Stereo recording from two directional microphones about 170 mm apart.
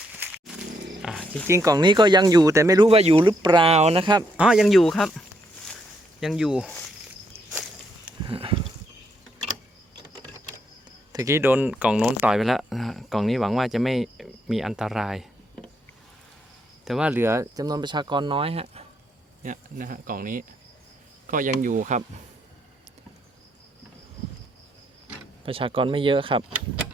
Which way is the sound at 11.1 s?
20° right (ahead or behind).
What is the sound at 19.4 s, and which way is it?
Speech, 50° right (ahead or behind).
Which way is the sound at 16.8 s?
5° right (ahead or behind).